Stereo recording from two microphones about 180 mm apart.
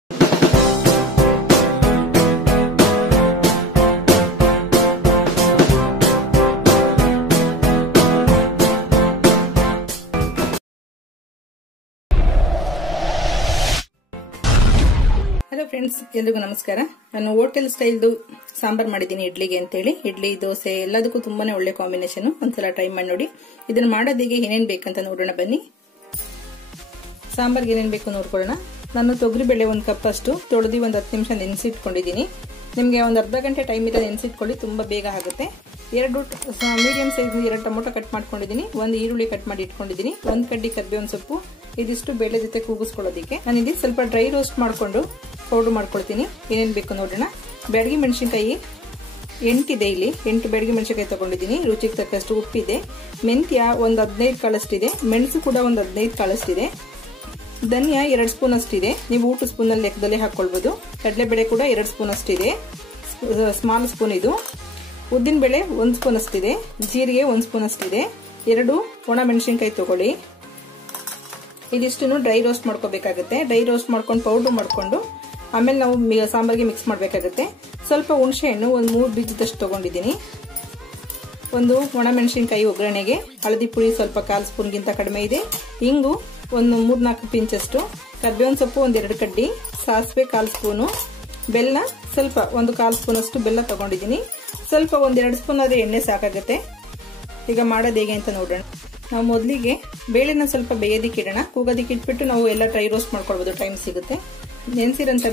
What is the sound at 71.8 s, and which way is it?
Speech, 35° left (ahead or behind).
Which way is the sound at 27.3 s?
35° left (ahead or behind).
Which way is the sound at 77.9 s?
30° left (ahead or behind).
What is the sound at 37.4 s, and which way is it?
A woman's voice, 30° left (ahead or behind).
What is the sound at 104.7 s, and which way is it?
Speech, 40° left (ahead or behind).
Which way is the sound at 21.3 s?
45° left (ahead or behind).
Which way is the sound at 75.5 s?
35° left (ahead or behind).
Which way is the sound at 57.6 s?
35° left (ahead or behind).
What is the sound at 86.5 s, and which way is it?
Speech, 30° left (ahead or behind).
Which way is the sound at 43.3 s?
30° left (ahead or behind).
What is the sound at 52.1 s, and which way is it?
Speech, 35° left (ahead or behind).